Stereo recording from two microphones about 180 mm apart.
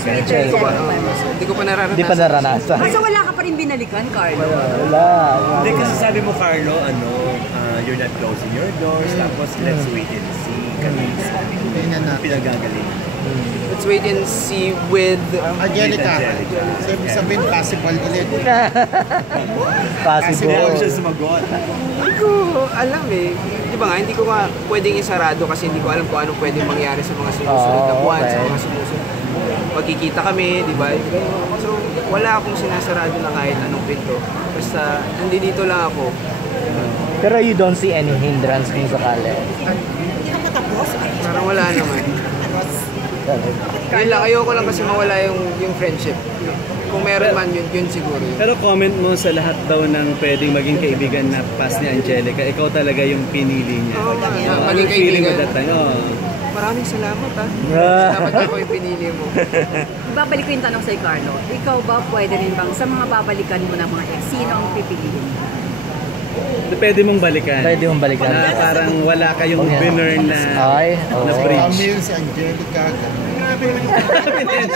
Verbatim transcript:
Hindi ko pa, hindi ko pa naranasan. Hindi pa naranasan. Kasi wala ka pa rin binalikan, Carlo. Wala. Hindi kasi sabi mo, Carlo, ano, uh, you're not closing your doors, mm. tapos let's wait and see. Kami sabi ko, pinagagaling. Let's wait and see with Angelica. Sabihin possible ulit. Possible. Possible siya sumagot. Hindi ko alam eh. Di ba nga, hindi ko nga pwedeng isarado kasi hindi ko alam kung anong pwedeng mangyari sa mga sumusunod na buwan, sa mga sumusunod. Magkikita kami, di ba? So, wala akong sinasarado na kahit anong pinto. Basta, nandito lang ako. Pero you don't see any hindrance kung sakali? Hindi ka matapos? Parang wala naman. Kaya lang, ayoko lang kasi mawala yung, yung friendship. Kung meron man, yun, yun siguro. Pero comment mo sa lahat daw ng pwedeng maging kaibigan na past ni Angelica, ikaw talaga yung pinili niya. Oo, oh, maging kaibigan. Oh. Maraming salamat ha. Salamat ako yung pinili mo. Babalik ko yung tanong sa'yo, Carlo. Ikaw ba pwede rin bang sa mga babalikan mo ng mga ex, sino ang pipiliin? Pwede mong balikan. Pwede mong balikan. Na parang wala kayong okay. Winner na, Ay, oh. na bridge. Camille, si Angelica. Grabe.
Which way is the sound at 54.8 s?
10° right (ahead or behind).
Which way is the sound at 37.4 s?
25° right (ahead or behind).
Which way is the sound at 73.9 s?
55° left (ahead or behind).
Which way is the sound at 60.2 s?
50° right (ahead or behind).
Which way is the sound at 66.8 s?
60° left (ahead or behind).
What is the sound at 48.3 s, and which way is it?
Speech, 55° left (ahead or behind).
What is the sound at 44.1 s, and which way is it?
A man's voice, 10° right (ahead or behind).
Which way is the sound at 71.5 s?
55° left (ahead or behind).